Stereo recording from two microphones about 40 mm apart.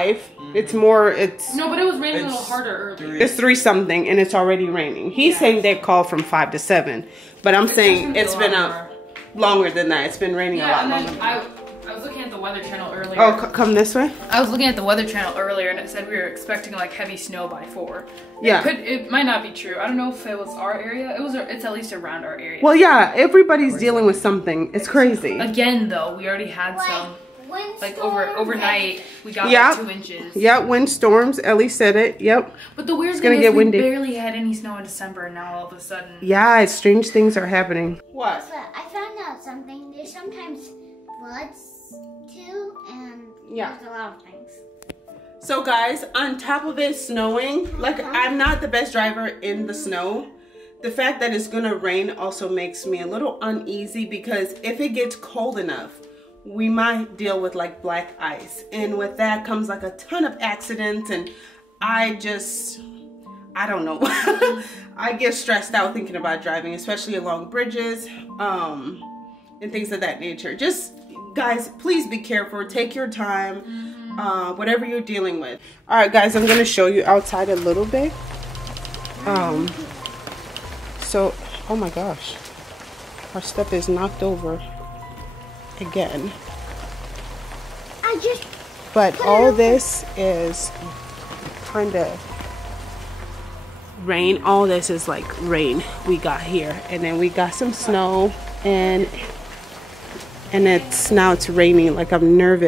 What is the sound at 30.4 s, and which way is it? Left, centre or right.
Speech, centre.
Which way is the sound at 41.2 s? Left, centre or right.
Centre.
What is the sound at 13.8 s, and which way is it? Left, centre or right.
Speech, centre.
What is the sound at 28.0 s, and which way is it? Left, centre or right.
Speech, centre.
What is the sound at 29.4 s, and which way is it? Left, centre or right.
Speech, centre.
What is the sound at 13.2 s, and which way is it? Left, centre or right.
Speech, centre.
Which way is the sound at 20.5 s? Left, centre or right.
Centre.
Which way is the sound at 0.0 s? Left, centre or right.
Centre.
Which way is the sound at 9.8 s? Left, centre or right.
Right.